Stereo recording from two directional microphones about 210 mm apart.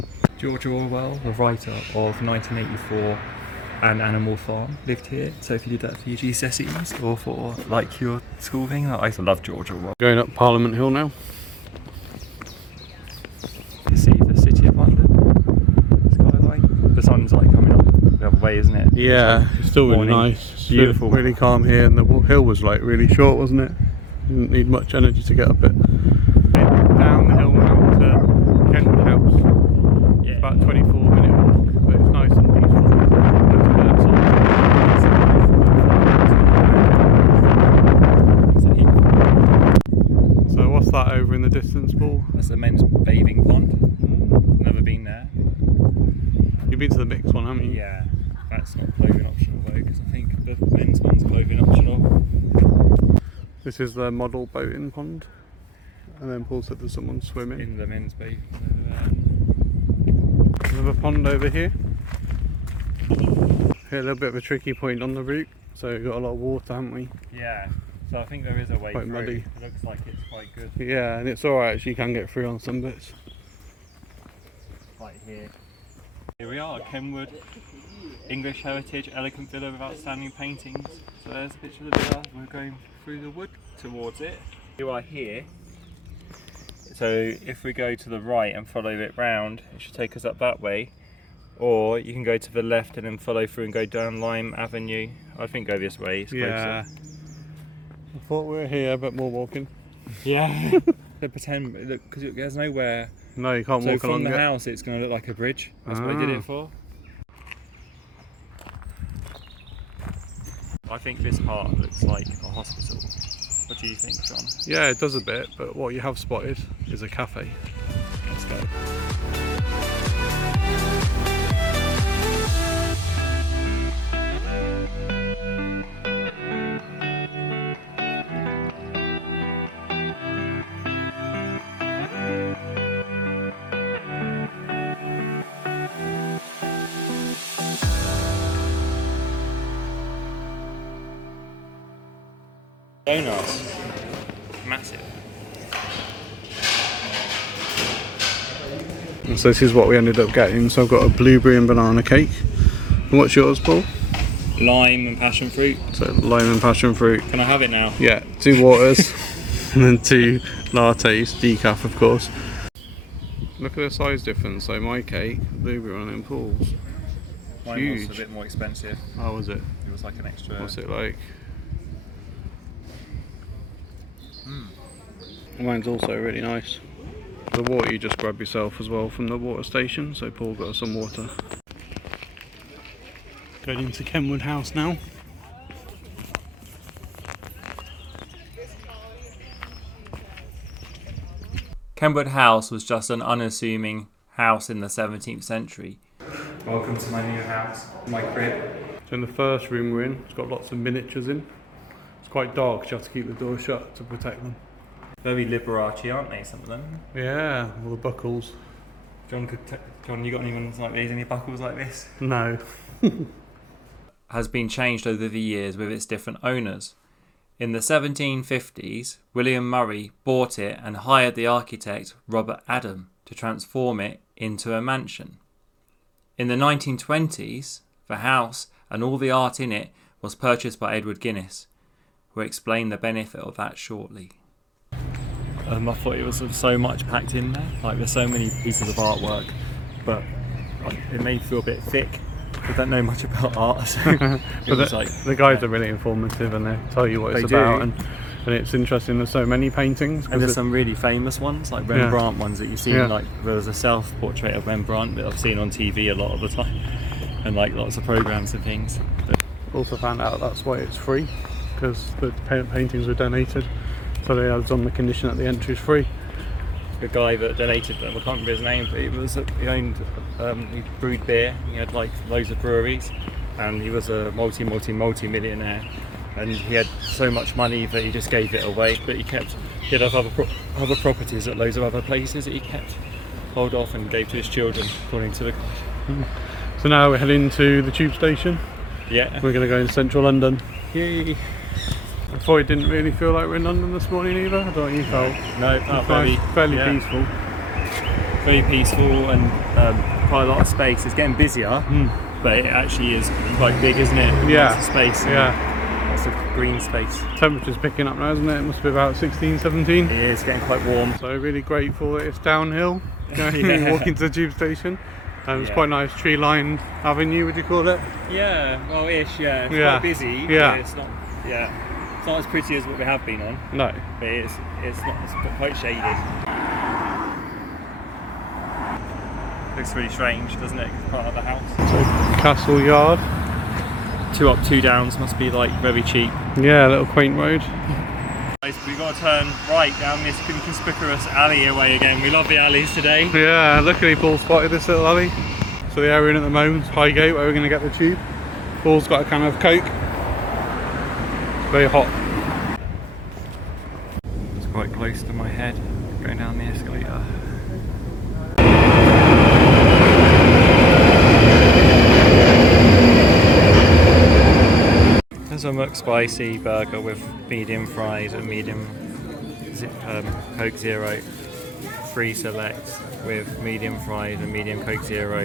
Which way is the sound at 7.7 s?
5° right (ahead or behind).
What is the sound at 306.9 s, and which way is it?
Speech, 15° right (ahead or behind).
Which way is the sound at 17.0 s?
20° left (ahead or behind).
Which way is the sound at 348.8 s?
Centre (ahead or behind).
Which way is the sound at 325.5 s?
45° right (ahead or behind).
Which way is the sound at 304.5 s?
10° left (ahead or behind).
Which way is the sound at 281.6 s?
20° right (ahead or behind).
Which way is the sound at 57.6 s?
55° right (ahead or behind).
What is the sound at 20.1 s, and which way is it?
Speech, 30° right (ahead or behind).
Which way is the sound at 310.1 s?
20° right (ahead or behind).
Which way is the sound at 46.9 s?
Centre (ahead or behind).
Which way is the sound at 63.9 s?
10° right (ahead or behind).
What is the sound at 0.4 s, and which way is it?
Speech, 55° left (ahead or behind).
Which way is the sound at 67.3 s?
55° right (ahead or behind).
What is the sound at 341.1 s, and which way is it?
Speech, 15° right (ahead or behind).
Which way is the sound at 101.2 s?
40° right (ahead or behind).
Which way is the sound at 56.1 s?
5° left (ahead or behind).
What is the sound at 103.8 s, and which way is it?
Speech, 45° right (ahead or behind).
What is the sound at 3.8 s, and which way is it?
Speech, 50° left (ahead or behind).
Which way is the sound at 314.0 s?
Centre (ahead or behind).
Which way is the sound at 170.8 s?
5° right (ahead or behind).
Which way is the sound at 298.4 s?
35° right (ahead or behind).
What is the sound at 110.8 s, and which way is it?
Speech, 15° right (ahead or behind).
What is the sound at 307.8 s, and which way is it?
Speech, 5° left (ahead or behind).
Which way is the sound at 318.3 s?
60° right (ahead or behind).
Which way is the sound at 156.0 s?
Centre (ahead or behind).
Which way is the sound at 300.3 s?
5° right (ahead or behind).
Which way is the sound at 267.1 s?
25° right (ahead or behind).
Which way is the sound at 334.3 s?
25° right (ahead or behind).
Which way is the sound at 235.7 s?
30° right (ahead or behind).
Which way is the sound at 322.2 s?
55° right (ahead or behind).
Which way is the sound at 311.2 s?
Centre (ahead or behind).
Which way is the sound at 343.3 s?
5° right (ahead or behind).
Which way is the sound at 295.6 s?
25° right (ahead or behind).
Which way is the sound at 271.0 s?
15° right (ahead or behind).